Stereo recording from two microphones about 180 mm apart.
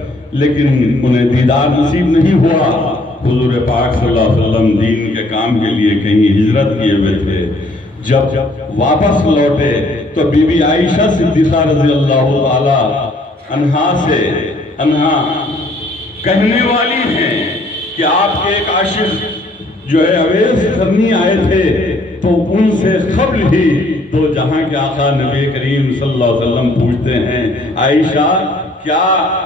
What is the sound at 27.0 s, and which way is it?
A man's voice, 45° left (ahead or behind).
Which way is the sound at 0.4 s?
45° left (ahead or behind).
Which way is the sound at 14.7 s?
45° left (ahead or behind).